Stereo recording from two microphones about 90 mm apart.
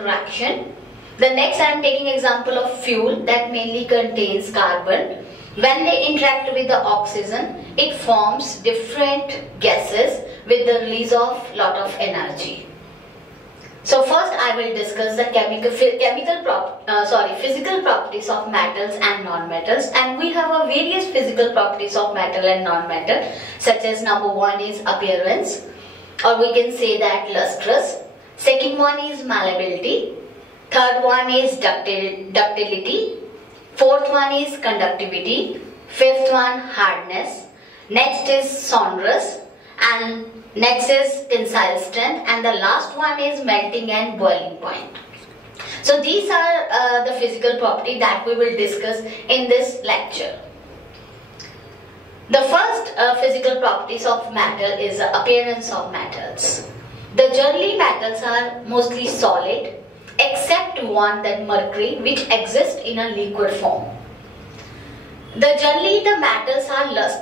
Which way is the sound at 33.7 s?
15° right (ahead or behind).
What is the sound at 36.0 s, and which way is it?
A woman's voice, 15° right (ahead or behind).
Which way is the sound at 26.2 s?
15° right (ahead or behind).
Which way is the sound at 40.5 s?
15° right (ahead or behind).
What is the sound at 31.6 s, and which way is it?
A woman's voice, 15° right (ahead or behind).